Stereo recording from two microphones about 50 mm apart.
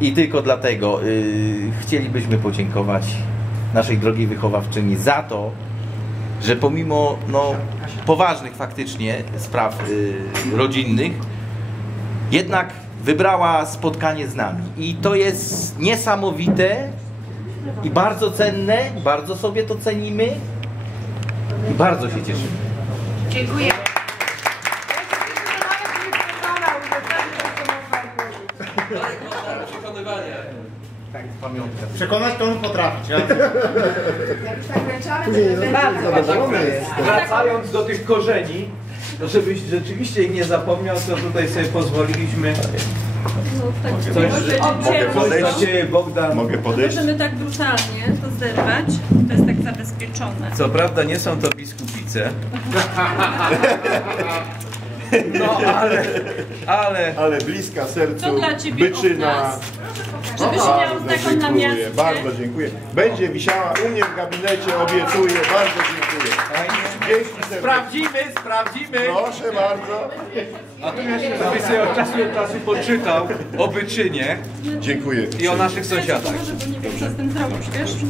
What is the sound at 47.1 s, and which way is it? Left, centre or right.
A woman's voice, left.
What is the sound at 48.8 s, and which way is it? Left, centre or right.
Speech, centre.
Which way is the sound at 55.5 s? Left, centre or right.
Left.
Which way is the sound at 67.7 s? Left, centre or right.
Left.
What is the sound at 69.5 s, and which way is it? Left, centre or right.
Speech, centre.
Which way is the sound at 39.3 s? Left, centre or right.
Right.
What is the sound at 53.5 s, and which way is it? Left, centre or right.
A woman's voice, centre.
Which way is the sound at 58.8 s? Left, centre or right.
Right.